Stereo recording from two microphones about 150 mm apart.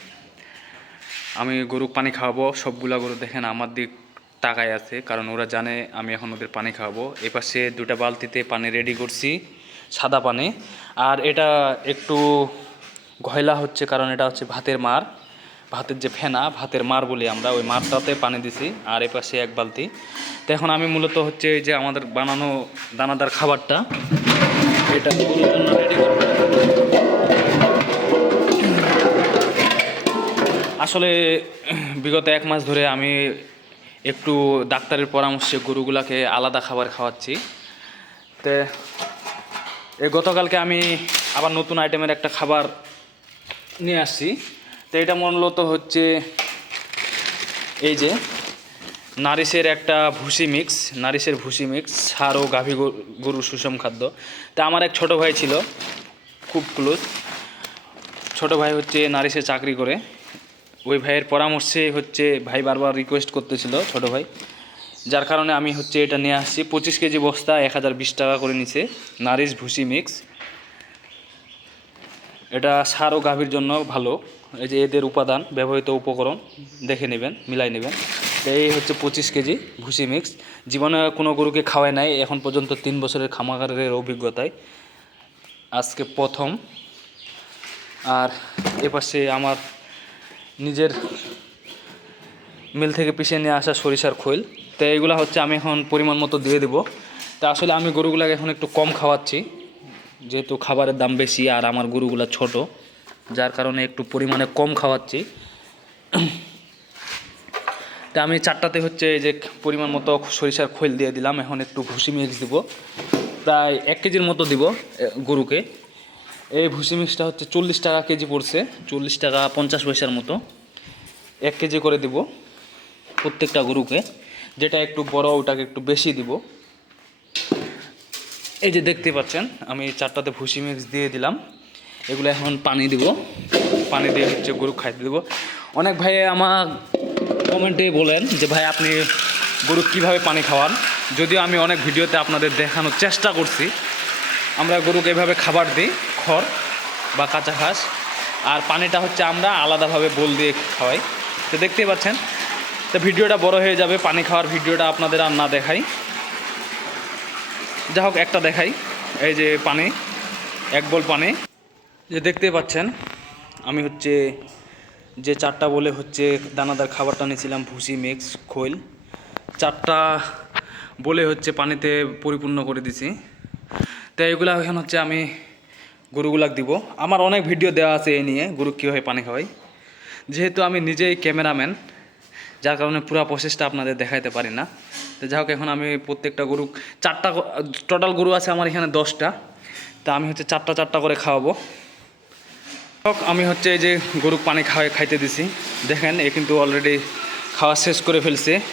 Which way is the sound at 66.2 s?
10° left (ahead or behind).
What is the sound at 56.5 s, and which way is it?
Speech, 5° left (ahead or behind).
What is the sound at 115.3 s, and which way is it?
Speech, 35° left (ahead or behind).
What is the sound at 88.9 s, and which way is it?
A man's voice, centre (ahead or behind).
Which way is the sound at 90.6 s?
10° right (ahead or behind).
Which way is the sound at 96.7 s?
25° left (ahead or behind).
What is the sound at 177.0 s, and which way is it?
A man's voice, 5° left (ahead or behind).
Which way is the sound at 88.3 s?
25° left (ahead or behind).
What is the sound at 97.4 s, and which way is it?
A man's voice, 40° left (ahead or behind).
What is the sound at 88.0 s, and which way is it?
Speech, 25° left (ahead or behind).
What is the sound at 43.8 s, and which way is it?
Speech, 65° left (ahead or behind).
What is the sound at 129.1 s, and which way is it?
A man's voice, 5° left (ahead or behind).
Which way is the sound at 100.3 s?
45° left (ahead or behind).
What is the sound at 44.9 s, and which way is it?
A man's voice, 45° left (ahead or behind).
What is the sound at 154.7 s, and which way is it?
A man's voice, centre (ahead or behind).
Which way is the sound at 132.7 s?
90° left.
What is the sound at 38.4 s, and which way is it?
Speech, 20° left (ahead or behind).